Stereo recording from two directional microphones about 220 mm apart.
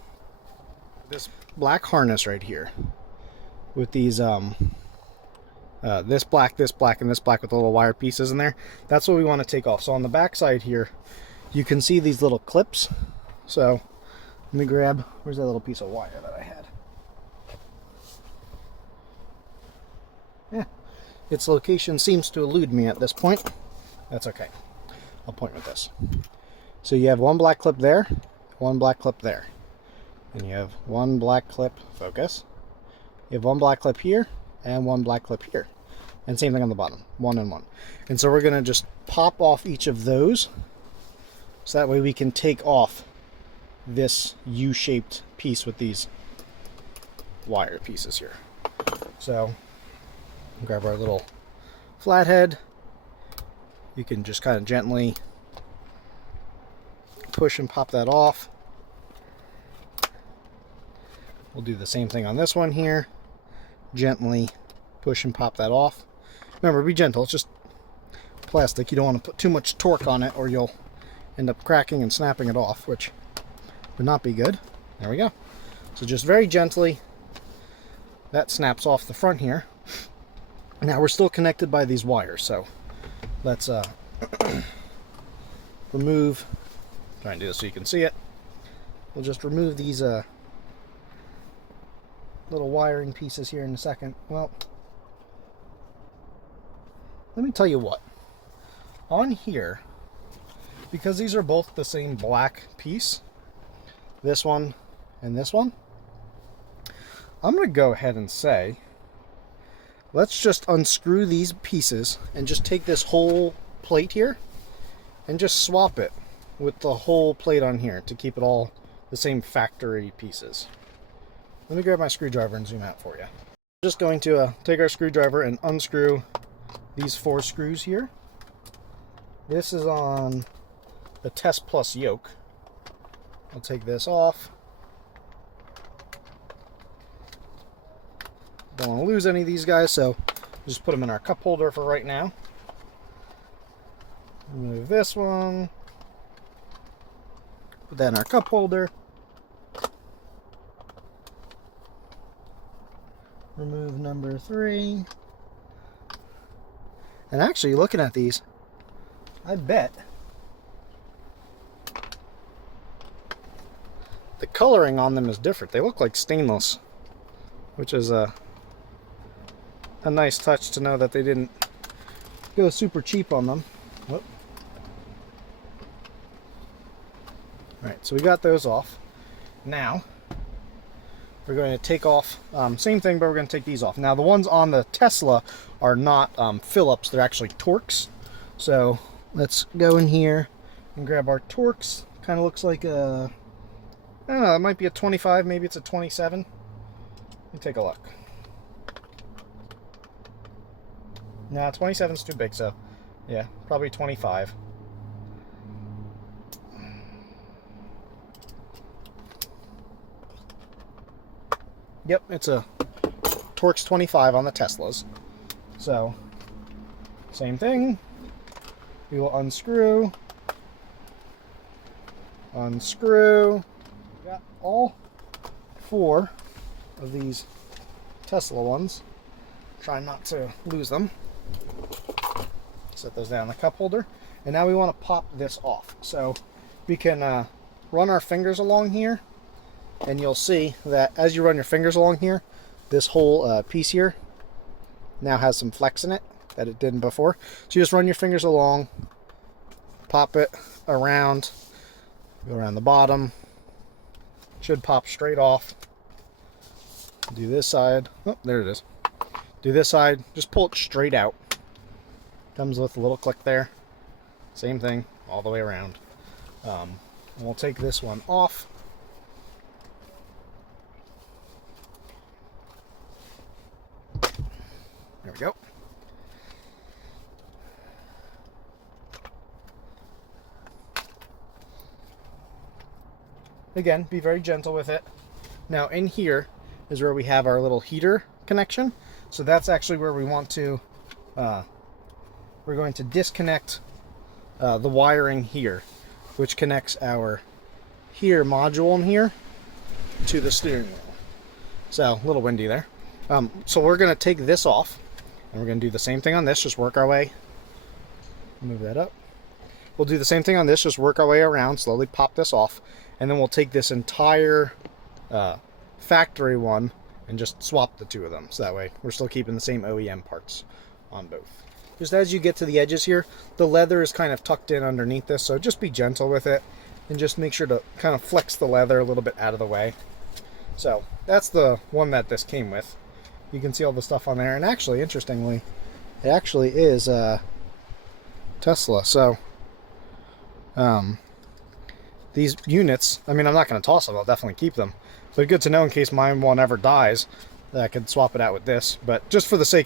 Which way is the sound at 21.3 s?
55° right (ahead or behind).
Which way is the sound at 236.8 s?
45° right (ahead or behind).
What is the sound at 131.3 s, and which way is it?
Speech, 55° right (ahead or behind).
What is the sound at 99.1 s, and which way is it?
Speech, 55° right (ahead or behind).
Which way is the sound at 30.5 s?
30° right (ahead or behind).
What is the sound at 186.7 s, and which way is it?
Speech, 45° right (ahead or behind).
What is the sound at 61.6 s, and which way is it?
Speech, 40° right (ahead or behind).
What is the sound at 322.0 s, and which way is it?
Speech, 50° right (ahead or behind).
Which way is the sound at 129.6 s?
50° right (ahead or behind).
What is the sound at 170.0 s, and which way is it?
Speech, 55° right (ahead or behind).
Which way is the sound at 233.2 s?
55° right (ahead or behind).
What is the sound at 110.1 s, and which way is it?
Speech, 50° right (ahead or behind).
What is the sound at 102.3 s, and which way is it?
Speech, 55° right (ahead or behind).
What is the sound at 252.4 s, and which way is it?
Speech, 35° right (ahead or behind).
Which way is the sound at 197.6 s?
50° right (ahead or behind).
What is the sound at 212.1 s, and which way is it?
Speech, 50° right (ahead or behind).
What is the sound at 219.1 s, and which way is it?
Speech, 50° right (ahead or behind).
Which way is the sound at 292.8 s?
50° right (ahead or behind).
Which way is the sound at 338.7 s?
50° right (ahead or behind).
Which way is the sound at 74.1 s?
50° right (ahead or behind).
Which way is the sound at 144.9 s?
55° right (ahead or behind).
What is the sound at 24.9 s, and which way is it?
Speech, 35° right (ahead or behind).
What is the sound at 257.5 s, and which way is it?
Speech, 40° right (ahead or behind).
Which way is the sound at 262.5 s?
40° right (ahead or behind).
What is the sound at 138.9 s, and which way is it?
Speech, 55° right (ahead or behind).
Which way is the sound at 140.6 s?
55° right (ahead or behind).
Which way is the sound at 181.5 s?
45° right (ahead or behind).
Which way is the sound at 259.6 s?
45° right (ahead or behind).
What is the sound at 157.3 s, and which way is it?
Speech, 55° right (ahead or behind).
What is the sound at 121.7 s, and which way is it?
Speech, 45° right (ahead or behind).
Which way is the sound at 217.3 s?
50° right (ahead or behind).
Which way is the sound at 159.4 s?
40° right (ahead or behind).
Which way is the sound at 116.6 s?
40° right (ahead or behind).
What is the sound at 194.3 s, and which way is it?
Speech, 50° right (ahead or behind).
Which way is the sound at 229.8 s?
40° right (ahead or behind).